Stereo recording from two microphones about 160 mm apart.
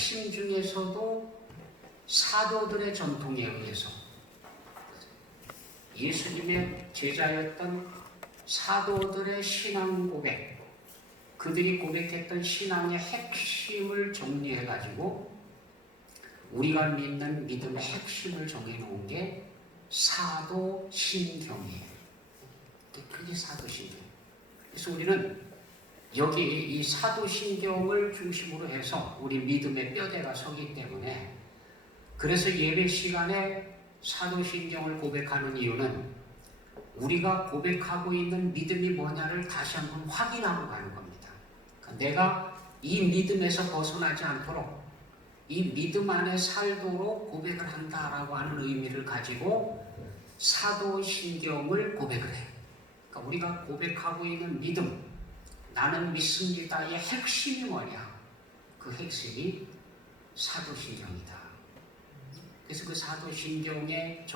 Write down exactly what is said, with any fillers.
심 중에서도 사도들의 전통에 의해서 예수님의 제자였던 사도들의 신앙 고백, 그들이 고백했던 신앙의 핵심을 정리해가지고 우리가 믿는 믿음의 핵심을 정해놓은 게 사도신경이에요. 그게 사도신경. 그래서 우리는 여기 이 사도신경을 중심으로 해서 우리 믿음의 뼈대가 서기 때문에, 그래서 예배 시간에 사도신경을 고백하는 이유는 우리가 고백하고 있는 믿음이 뭐냐를 다시 한번 확인하고 가는 겁니다. 그러니까 내가 이 믿음에서 벗어나지 않도록, 이 믿음 안에 살도록 고백을 한다라고 하는 의미를 가지고 사도신경을 고백을 해요. 그러니까 우리가 고백하고 있는 믿음, 나는 믿습니다의 핵심이 뭐냐? 그 핵심이 사도신경이다. 그래서 그 사도신경의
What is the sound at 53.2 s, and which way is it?
A man's voice, 30° right (ahead or behind).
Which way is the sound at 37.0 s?
30° right (ahead or behind).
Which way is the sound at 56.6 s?
30° right (ahead or behind).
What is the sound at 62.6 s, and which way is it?
A man's voice, 30° right (ahead or behind).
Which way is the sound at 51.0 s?
30° right (ahead or behind).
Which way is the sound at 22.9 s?
30° right (ahead or behind).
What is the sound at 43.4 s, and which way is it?
A man's voice, 30° right (ahead or behind).